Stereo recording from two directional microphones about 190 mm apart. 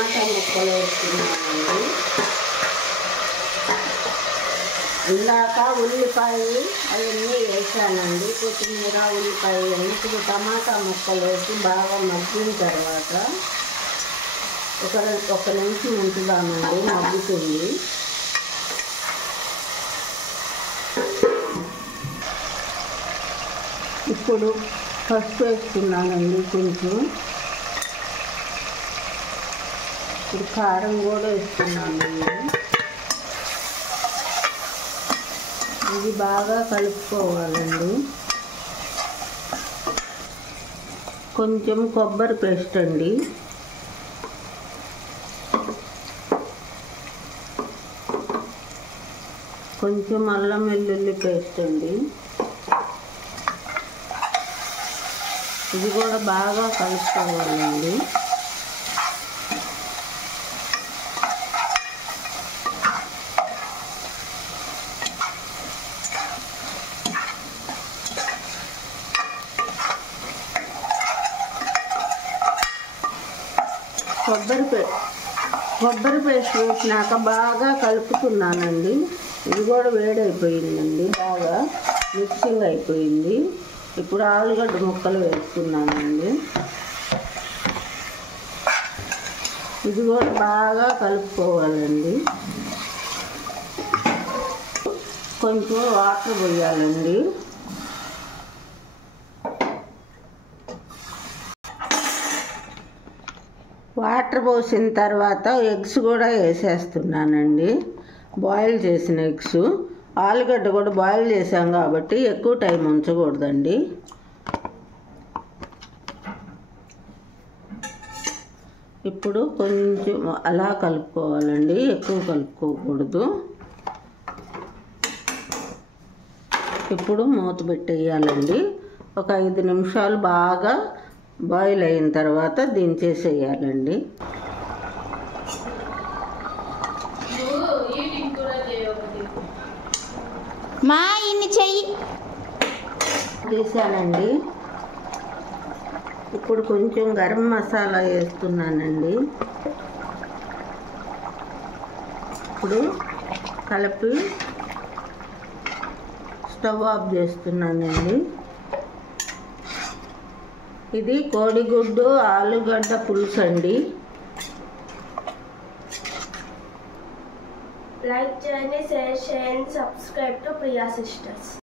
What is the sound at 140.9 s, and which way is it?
A child's voice, 25° left (ahead or behind).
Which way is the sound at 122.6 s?
10° right (ahead or behind).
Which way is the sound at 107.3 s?
Centre (ahead or behind).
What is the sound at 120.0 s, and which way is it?
Speech, 10° right (ahead or behind).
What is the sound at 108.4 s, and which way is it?
Speech, centre (ahead or behind).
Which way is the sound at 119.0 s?
10° right (ahead or behind).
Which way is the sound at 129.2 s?
10° right (ahead or behind).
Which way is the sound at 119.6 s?
30° right (ahead or behind).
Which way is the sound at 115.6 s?
35° left (ahead or behind).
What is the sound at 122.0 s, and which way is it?
Speech, 30° right (ahead or behind).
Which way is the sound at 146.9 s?
10° right (ahead or behind).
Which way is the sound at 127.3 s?
Centre (ahead or behind).